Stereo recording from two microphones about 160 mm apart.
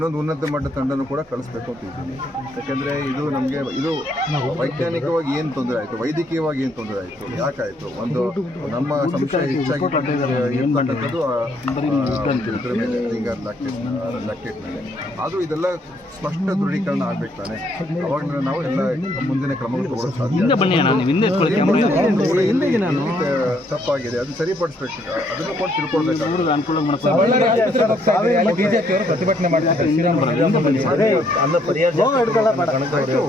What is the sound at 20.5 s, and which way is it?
Speech, 30° left (ahead or behind).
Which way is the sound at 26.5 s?
35° left (ahead or behind).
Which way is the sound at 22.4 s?
15° right (ahead or behind).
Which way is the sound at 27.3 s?
55° right (ahead or behind).